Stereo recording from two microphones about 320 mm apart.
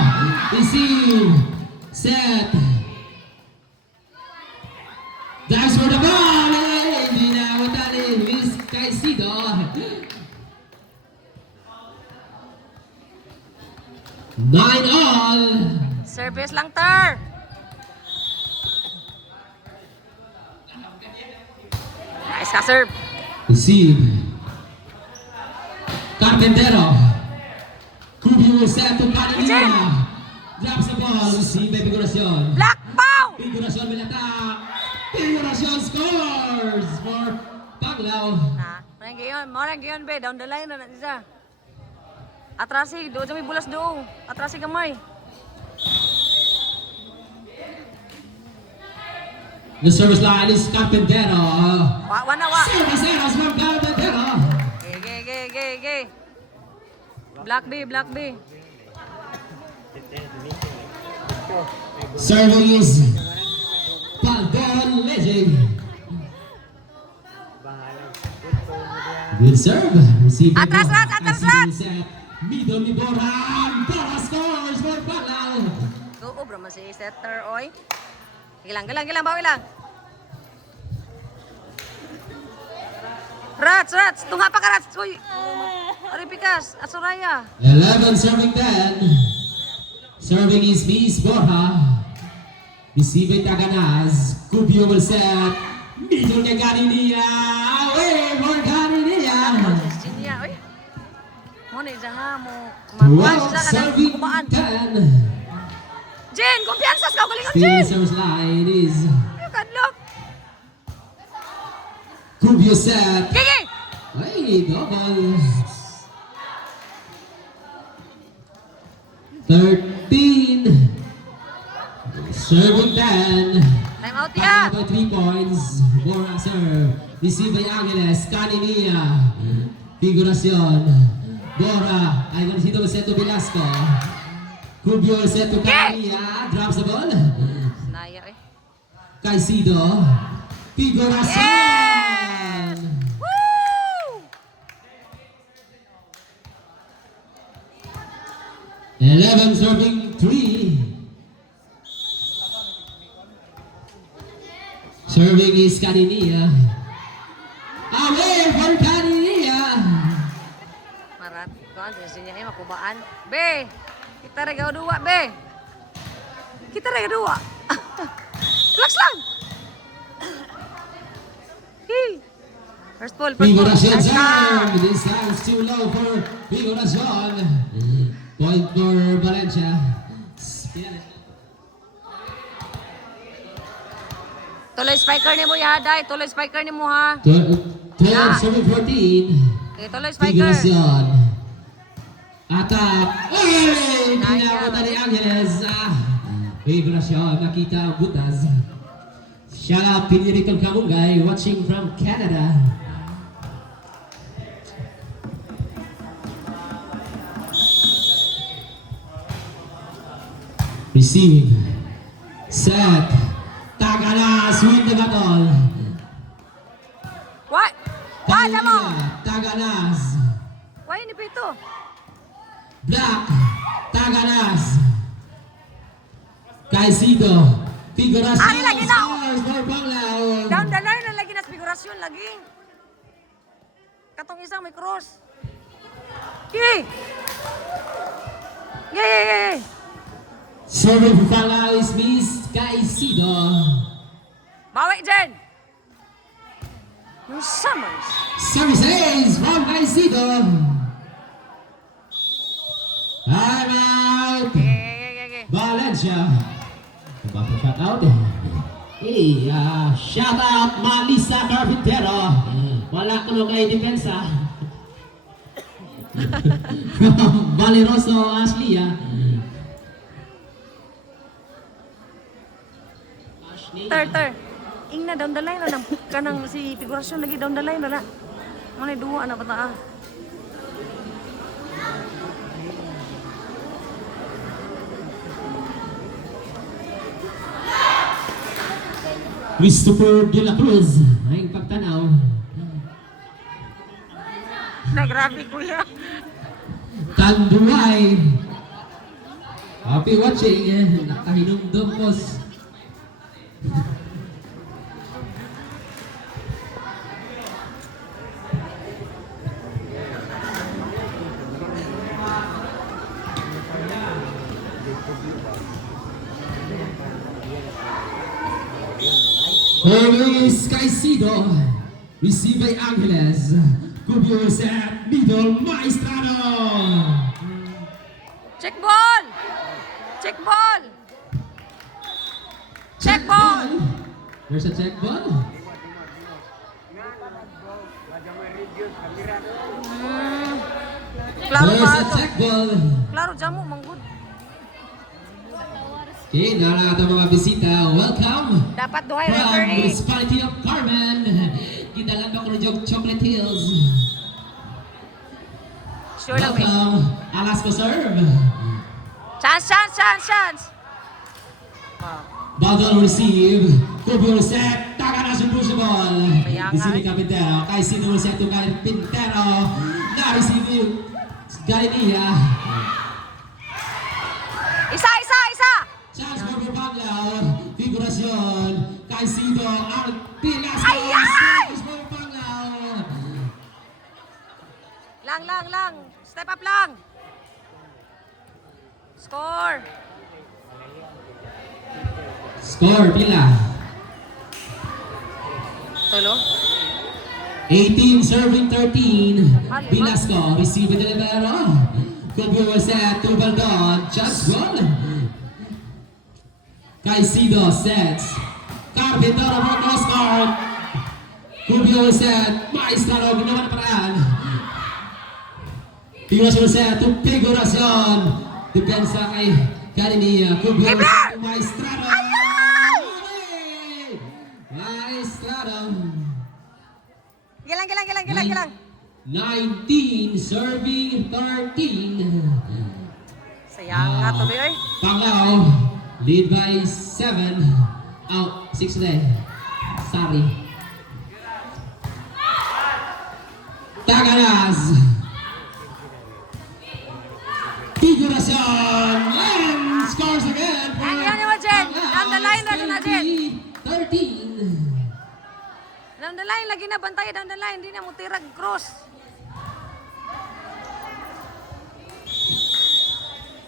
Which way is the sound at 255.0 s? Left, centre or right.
Centre.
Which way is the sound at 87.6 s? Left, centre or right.
Right.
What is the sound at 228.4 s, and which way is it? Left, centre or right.
Speech, centre.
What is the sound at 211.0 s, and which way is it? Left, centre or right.
Speech, right.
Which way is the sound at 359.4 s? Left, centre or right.
Centre.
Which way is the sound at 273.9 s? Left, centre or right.
Centre.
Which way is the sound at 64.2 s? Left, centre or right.
Right.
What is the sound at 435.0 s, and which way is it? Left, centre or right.
A man's voice, right.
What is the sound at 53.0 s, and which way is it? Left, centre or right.
Music, right.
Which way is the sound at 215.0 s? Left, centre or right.
Right.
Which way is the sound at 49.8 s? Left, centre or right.
Right.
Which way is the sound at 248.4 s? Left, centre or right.
Right.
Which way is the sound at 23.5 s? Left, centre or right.
Right.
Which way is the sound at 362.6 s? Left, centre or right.
Right.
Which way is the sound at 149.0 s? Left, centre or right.
Right.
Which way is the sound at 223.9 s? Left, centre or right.
Right.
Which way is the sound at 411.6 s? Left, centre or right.
Right.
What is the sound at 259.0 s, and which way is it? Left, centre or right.
Speech, right.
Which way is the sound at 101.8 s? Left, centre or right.
Centre.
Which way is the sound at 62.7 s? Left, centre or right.
Right.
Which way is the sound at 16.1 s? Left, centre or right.
Centre.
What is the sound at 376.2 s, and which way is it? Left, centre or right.
Music, right.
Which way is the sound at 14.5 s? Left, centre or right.
Right.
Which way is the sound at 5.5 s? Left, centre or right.
Right.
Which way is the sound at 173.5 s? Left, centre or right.
Right.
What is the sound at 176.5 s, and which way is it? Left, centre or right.
A man's voice, right.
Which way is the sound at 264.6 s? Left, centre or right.
Right.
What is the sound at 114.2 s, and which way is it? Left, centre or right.
Speech, right.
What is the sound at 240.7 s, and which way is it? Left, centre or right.
Speech, right.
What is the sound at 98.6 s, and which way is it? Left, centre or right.
Music, right.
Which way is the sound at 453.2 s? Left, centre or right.
Right.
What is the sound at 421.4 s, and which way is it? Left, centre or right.
A man's voice, right.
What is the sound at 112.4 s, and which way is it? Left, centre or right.
A man's voice, right.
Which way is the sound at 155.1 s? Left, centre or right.
Right.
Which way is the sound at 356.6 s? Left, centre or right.
Right.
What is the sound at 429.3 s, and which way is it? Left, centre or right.
A man's voice, right.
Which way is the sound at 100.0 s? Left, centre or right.
Centre.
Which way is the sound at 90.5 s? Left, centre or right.
Right.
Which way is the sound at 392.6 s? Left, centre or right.
Right.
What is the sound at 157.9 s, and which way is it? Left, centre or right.
Music, right.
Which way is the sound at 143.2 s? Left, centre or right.
Centre.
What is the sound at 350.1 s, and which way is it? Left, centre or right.
Speech, right.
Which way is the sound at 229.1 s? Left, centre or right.
Right.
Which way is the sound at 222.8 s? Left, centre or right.
Right.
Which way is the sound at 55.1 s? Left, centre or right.
Centre.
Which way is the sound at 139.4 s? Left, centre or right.
Right.